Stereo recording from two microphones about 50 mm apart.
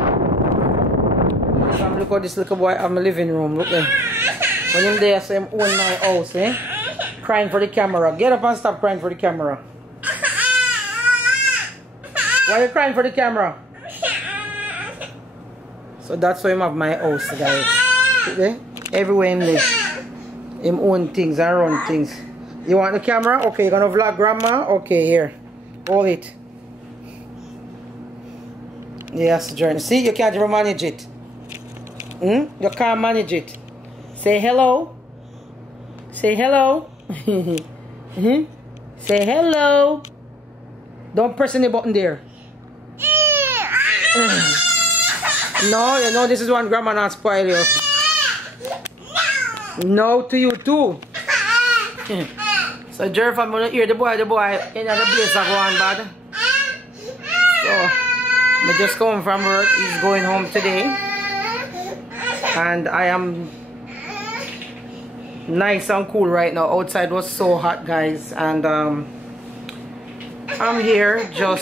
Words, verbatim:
Sam, look how this little boy have my living room. Look there. When him there, say him own my house, eh? Crying for the camera. Get up and stop crying for the camera. Why are you crying for the camera? So that's why him have my house, guys. See there? Everywhere him live. Him own things and run things. You want the camera? Okay, you're gonna vlog grandma? Okay, here. Hold it. Yes, Journey. See, you can't even manage it. Hmm? You can't manage it. Say hello. Say hello. hmm? Say hello. Don't press any button there. No, you know this is one grandma not spoil you. No to you too. So Jerry, I'm gonna hear the boy, the boy in the place are going bad. So I just come from work. He's going home today, and I am nice and cool right now. Outside was so hot, guys, and um, I'm here just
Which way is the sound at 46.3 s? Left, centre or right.
Centre.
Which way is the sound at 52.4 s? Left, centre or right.
Right.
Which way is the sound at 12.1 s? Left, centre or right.
Right.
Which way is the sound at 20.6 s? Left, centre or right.
Centre.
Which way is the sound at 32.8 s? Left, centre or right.
Centre.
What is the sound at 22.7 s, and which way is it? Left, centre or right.
A woman's voice, centre.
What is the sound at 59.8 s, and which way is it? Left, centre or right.
Speech, right.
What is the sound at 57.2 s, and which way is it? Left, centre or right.
Baby cry, right.